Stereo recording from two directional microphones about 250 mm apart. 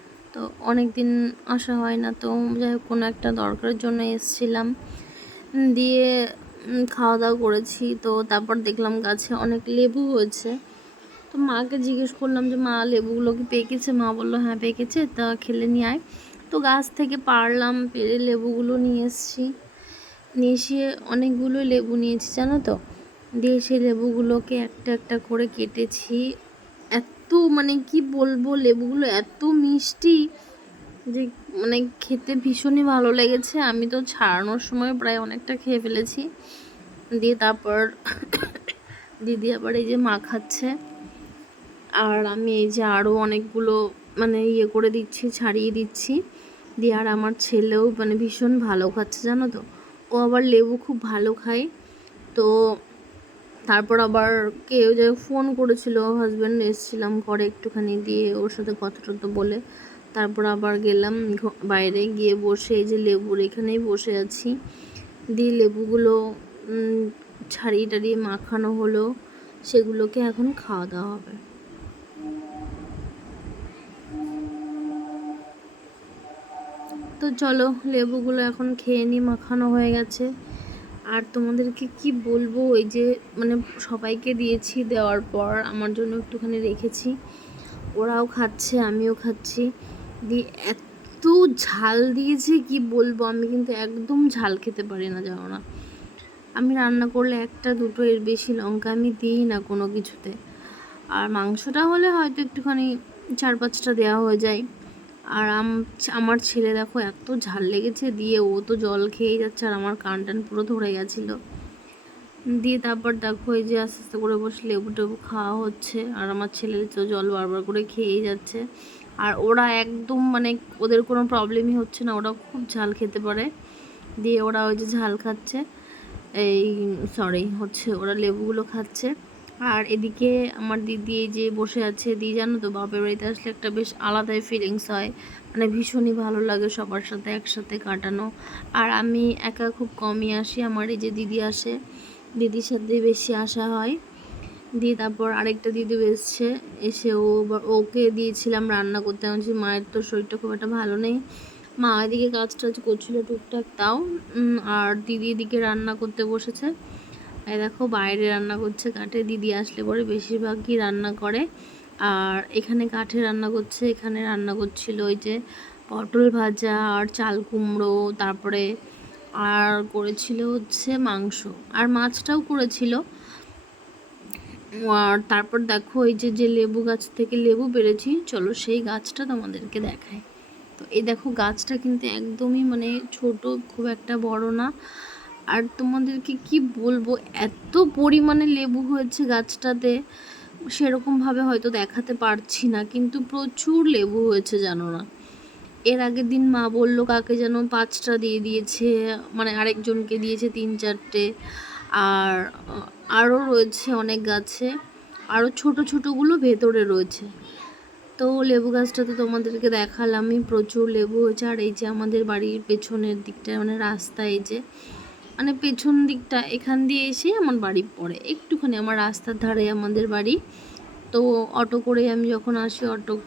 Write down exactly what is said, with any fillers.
তো অনেক দিন আসা হয় না, তো যাই হোক কোনো একটা দরকারের জন্য এসেছিলাম, দিয়ে খাওয়া দাওয়া করেছি। তো তারপর দেখলাম গাছে অনেক লেবু হয়েছে। তো মাকে জিজ্ঞেস করলাম যে মা লেবুগুলো কি পেকেছে? মা বললো হ্যাঁ পেকেছে, তা খেলে নিয়ে আয়। তো গাছ থেকে পারলাম, পেরে লেবুগুলো নিয়ে এসেছি। নিয়ে এসে অনেকগুলো লেবু নিয়েছি জানো তো। দিয়ে সেই লেবুগুলোকে একটা একটা করে কেটেছি। এত মানে কি বলবো, লেবুগুলো এত মিষ্টি যে মানে খেতে ভীষণই ভালো লেগেছে। আমি তো ছাড়ানোর সময় প্রায় অনেকটা খেয়ে ফেলেছি। দিয়ে তারপর দিদি আবার এই যে মাখাচ্ছে, আর আমি এই যে আরও অনেকগুলো মানে ইয়ে করে দিচ্ছি, ছাড়িয়ে দিচ্ছি। দিয়ে আর আমার ছেলেও মানে ভীষণ ভালো খাচ্ছে জানো তো, ও আবার লেবু খুব ভালো খায়। তো তারপর আবার কেউ যে ফোন করেছিল, হাজব্যান্ড এসেছিলাম ঘরে একটুখানি, দিয়ে ওর সাথে কথা টথা বলে তারপর আবার গেলাম বাইরে, গিয়ে বসে এই যে লেবুর এখানেই বসে আছি। দিয়ে লেবুগুলো ছাড়িয়ে টাড়িয়ে মাখানো হলো, সেগুলোকে এখন খাওয়া দাওয়া হবে। তো চলো লেবুগুলো এখন খেয়ে নিই, মাখানো হয়ে গেছে। আর তোমাদেরকে কি বলবো, এই যে মানে সবাইকে দিয়েছি, দেওয়ার পর আমার জন্য একটুখানি রেখেছি, ওরাও খাচ্ছে আমিও খাচ্ছি। দিয়ে এত ঝাল দিয়েছে কি বলবো, আমি কিন্তু একদম ঝাল খেতে পারি না জানো না। আমি রান্না করলে একটা দুটো এর বেশি লঙ্কা আমি দিই না কোনো কিছুতে। আর মাংসটা হলে হয়তো একটুখানি চার পাঁচটা দেওয়া হয়ে যায়। আর আমার ছেলে দেখো এত ঝাল লেগেছে, দিয়ে ও তো জল খেয়ে যাচ্ছে, আর আমার কান টান পুরো ধরে গেছিলো। দিয়ে তারপর দেখো এই যে আস্তে আস্তে করে বসে লেবু টেবু খাওয়া হচ্ছে, আর আমার ছেলে তো জল বারবার করে খেয়েই যাচ্ছে। আর ওরা একদম মানে ওদের কোনো প্রবলেমই হচ্ছে না, ওরা খুব ঝাল খেতে পারে। দিয়ে ওরা ওই যে ঝাল খাচ্ছে, এই সরি হচ্ছে ওরা লেবুগুলো খাচ্ছে। আর এদিকে আমার দিদি এই যে বসে আছে। দিদি জানো তো বাপের বাড়িতে আসলে একটা বেশ আলাদাই ফিলিংস হয়, মানে ভীষণই ভালো লাগে সবার সাথে একসাথে কাটানো। আর আমি একা খুব কমই আসি, আমার এই যে দিদি আসে, দিদির সাথে বেশি আসা হয়। দিয়ে তারপর আরেকটা দিদি এসছে, এসে ও ওকে দিয়েছিলাম রান্না করতে। আমি মায়ের তো শরীরটা খুব একটা ভালো নেই, মা এদিকে কাজ টাজ করছিল টুকটাক তাও, আর দিদি এদিকে রান্না করতে বসেছে। এই দেখো বাইরে রান্না করছে কাঠে, দিদি আসলে পরে বেশিরভাগই রান্না করে। আর এখানে কাঠে রান্না করছে, এখানে রান্না করছিল ওই যে পটল ভাজা আর চাল কুমড়ো, তারপরে আর করেছিল হচ্ছে মাংস, আর মাছটাও করেছিল। আর তারপর দেখো এই যে যে লেবু গাছ থেকে লেবু পেরেছি, চলো সেই গাছটা তোমাদেরকে দেখায়। তো এই দেখো গাছটা কিন্তু একদমই মানে ছোট, খুব একটা বড় না। আর তোমাদেরকে কি বলবো, এত পরিমাণে লেবু হয়েছে গাছটাতে, সেরকমভাবে হয়তো দেখাতে পারছি না, কিন্তু প্রচুর লেবু হয়েছে জানো না। এর আগের দিন মা বললো কাকে যেন পাঁচটা দিয়ে দিয়েছে, মানে আরেকজনকে দিয়েছে তিন চারটে। আর আরও রয়েছে অনেক গাছে, আরও ছোট ছোটোগুলো ভেতরে রয়েছে। তো লেবু গাছটা তো তোমাদেরকে দেখালামই, প্রচুর লেবু হয়েছে। আর এই যে আমাদের বাড়ির পেছনের দিকটা মানে রাস্তা, এই যে মানে পেছন দিকটা এখান দিয়ে এসেই আমার বাড়ি পড়ে, একটুখানি আমার রাস্তার ধারে আমাদের বাড়ি। তো অটো করে আমি যখন আসি, অটো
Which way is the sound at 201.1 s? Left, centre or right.
Centre.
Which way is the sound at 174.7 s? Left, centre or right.
Centre.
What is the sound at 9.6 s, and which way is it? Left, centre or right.
A woman's voice, right.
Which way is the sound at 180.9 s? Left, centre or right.
Centre.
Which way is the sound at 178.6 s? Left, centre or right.
Centre.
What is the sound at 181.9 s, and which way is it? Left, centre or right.
Speech, centre.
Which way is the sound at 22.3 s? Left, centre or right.
Centre.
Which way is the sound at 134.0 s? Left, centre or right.
Centre.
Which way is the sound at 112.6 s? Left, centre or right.
Centre.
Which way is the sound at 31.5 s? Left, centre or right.
Centre.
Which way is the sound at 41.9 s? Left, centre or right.
Centre.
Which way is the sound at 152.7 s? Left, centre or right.
Centre.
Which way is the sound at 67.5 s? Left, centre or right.
Centre.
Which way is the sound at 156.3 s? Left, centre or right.
Centre.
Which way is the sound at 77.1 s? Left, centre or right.
Centre.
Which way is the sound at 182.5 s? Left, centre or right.
Centre.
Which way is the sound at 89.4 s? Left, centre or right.
Centre.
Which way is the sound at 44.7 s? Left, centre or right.
Centre.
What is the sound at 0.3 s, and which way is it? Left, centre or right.
Speech, centre.